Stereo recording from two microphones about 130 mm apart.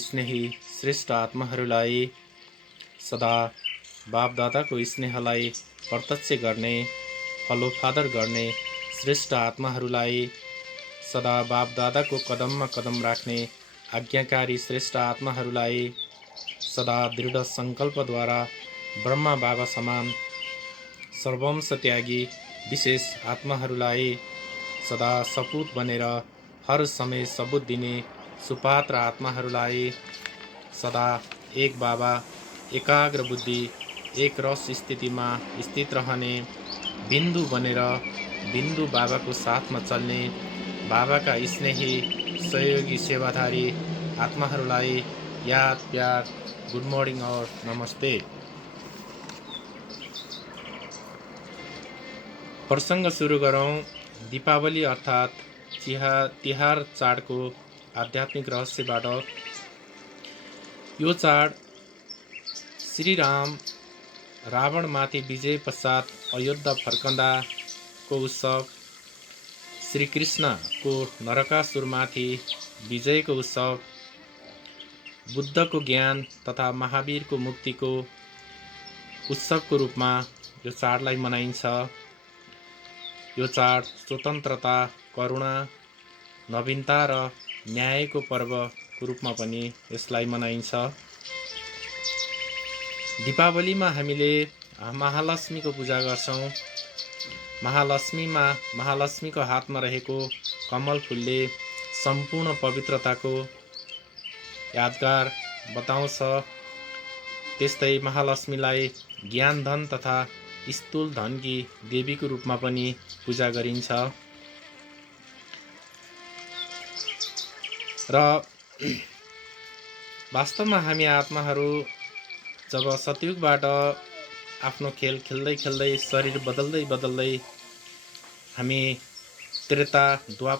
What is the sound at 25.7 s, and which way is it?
Speech, 45° right (ahead or behind).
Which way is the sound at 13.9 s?
45° right (ahead or behind).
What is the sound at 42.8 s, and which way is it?
Speech, 45° right (ahead or behind).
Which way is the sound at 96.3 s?
5° left (ahead or behind).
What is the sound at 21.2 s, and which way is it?
Speech, 45° right (ahead or behind).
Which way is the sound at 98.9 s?
55° right (ahead or behind).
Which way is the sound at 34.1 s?
45° right (ahead or behind).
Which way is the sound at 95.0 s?
55° right (ahead or behind).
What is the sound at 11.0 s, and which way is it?
Speech, 45° right (ahead or behind).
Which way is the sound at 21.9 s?
45° right (ahead or behind).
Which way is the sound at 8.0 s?
5° left (ahead or behind).